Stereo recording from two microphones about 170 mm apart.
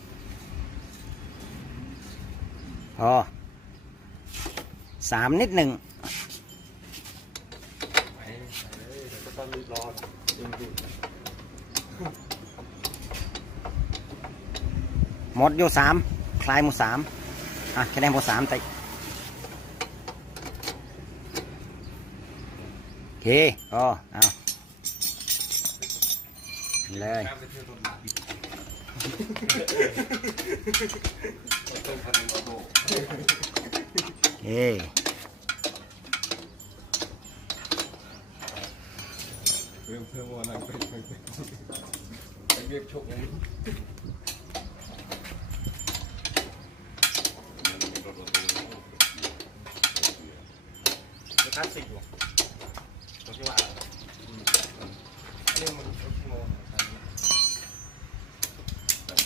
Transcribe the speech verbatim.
พอสามนิดหนึ่งก็ต้องรีบร้อนดึงดูดหมดอยู่สามคลายหมดสามอ่ะแค่ได้หมดสามแต่โอเคพอเอาเลยเฮ้เพิ่มเพิ่มวันนั้นเป็นเป็นเป็นเรียบชกเลยคลาสสิกอยู่ตรงที่ว่าเรื่องมันชั่วโมง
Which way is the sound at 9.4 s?
5° left (ahead or behind).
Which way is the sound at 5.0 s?
10° left (ahead or behind).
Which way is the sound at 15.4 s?
15° left (ahead or behind).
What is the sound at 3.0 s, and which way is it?
Speech, 15° left (ahead or behind).